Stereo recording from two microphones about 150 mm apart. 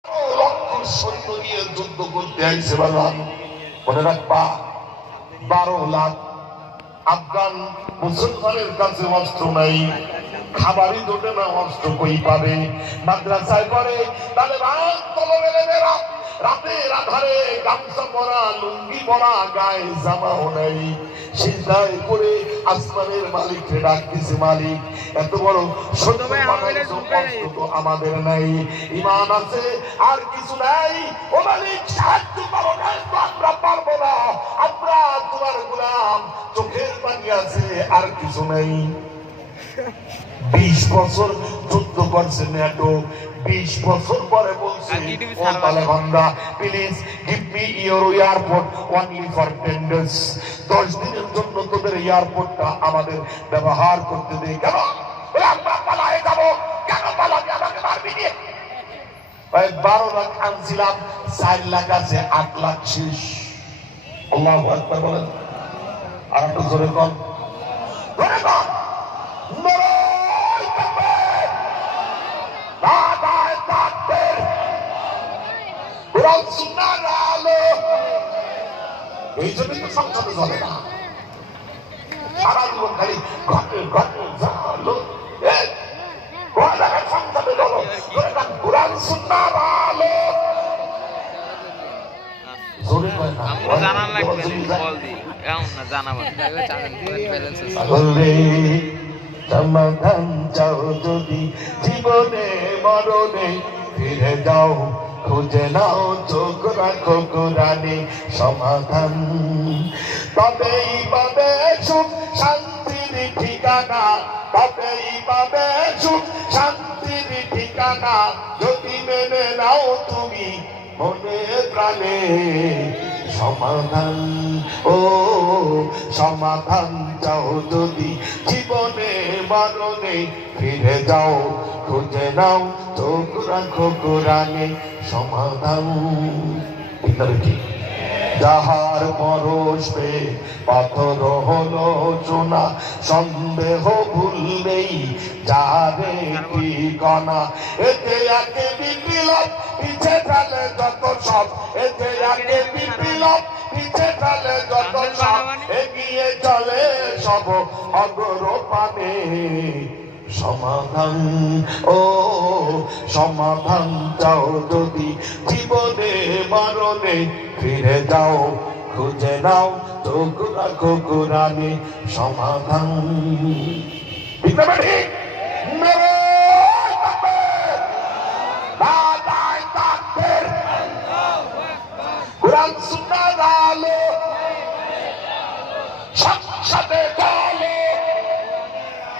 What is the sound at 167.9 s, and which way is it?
Music, 10° right (ahead or behind).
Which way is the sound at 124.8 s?
15° right (ahead or behind).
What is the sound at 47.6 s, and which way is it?
A man's voice, 10° right (ahead or behind).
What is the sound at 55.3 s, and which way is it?
Music, 15° right (ahead or behind).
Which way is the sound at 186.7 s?
35° right (ahead or behind).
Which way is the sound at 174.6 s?
10° right (ahead or behind).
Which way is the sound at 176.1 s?
10° right (ahead or behind).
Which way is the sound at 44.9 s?
10° left (ahead or behind).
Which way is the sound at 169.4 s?
20° right (ahead or behind).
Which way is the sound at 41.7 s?
15° right (ahead or behind).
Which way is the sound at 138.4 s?
20° right (ahead or behind).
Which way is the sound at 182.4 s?
20° right (ahead or behind).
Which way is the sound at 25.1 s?
25° right (ahead or behind).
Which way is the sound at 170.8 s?
15° right (ahead or behind).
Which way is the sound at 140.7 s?
20° right (ahead or behind).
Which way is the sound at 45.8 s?
15° right (ahead or behind).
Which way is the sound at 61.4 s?
25° right (ahead or behind).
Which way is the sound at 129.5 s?
15° right (ahead or behind).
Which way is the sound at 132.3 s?
10° right (ahead or behind).